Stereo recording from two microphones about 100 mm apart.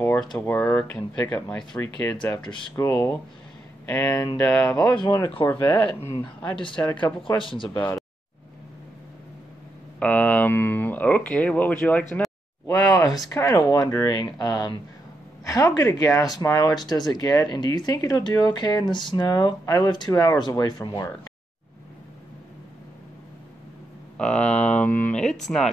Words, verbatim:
forth to work and pick up my three kids after school. And uh, I've always wanted a Corvette, and I just had a couple questions about it. Um, okay, what would you like to know? Well, I was kind of wondering, um, how good a gas mileage does it get, and do you think it'll do okay in the snow? I live two hours away from work. Um, it's not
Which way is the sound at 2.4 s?
55° left (ahead or behind).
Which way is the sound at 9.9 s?
15° left (ahead or behind).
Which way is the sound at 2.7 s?
30° left (ahead or behind).